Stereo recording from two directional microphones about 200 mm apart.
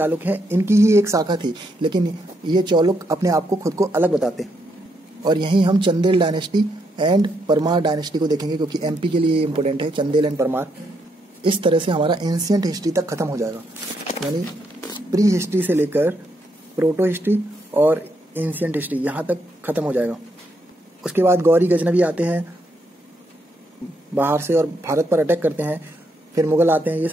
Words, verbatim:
चालुक्य है, इनकी ही एक शाखा थी, लेकिन ये चालुक्य अपने आप को खुद को अलग बताते हैं। और यहीं हम Chandel dynasty and Parmar dynasty को देखेंगे, क्योंकि एमपी के लिए इंपॉर्टेंट है, चंदेल एंड परमार। इस तरह से हमारा एंशिएंट हिस्ट्री तक खत्म हो जाएगा, यानी प्री हिस्ट्री से लेकर प्रोटो हिस्ट्री और एंशिएंट हिस्ट्री यहाँ तक खत्म हो जाएगा। उसके बाद गौरी गजनवी आते हैं बाहर से और भारत पर अटैक करते हैं, फिर मुगल आते हैं। ये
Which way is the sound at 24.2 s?
10° right (ahead or behind).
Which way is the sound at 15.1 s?
15° right (ahead or behind).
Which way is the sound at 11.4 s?
25° right (ahead or behind).